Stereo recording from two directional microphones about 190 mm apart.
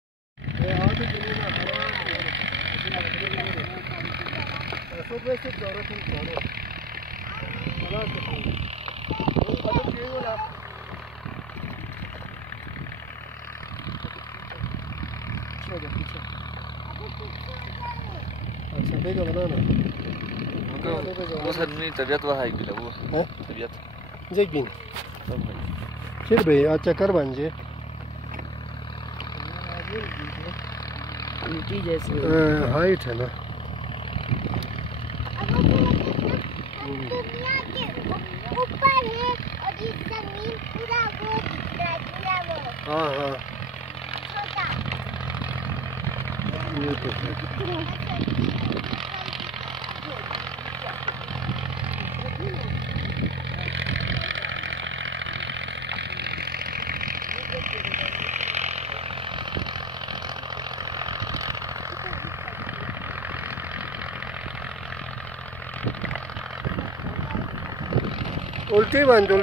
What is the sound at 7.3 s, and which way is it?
Vehicle, 45° right (ahead or behind).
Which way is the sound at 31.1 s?
20° left (ahead or behind).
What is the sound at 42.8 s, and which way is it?
Speech, 5° right (ahead or behind).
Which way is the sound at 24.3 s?
45° left (ahead or behind).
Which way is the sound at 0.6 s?
75° right (ahead or behind).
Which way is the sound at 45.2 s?
5° right (ahead or behind).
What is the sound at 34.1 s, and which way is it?
Vehicle, 25° left (ahead or behind).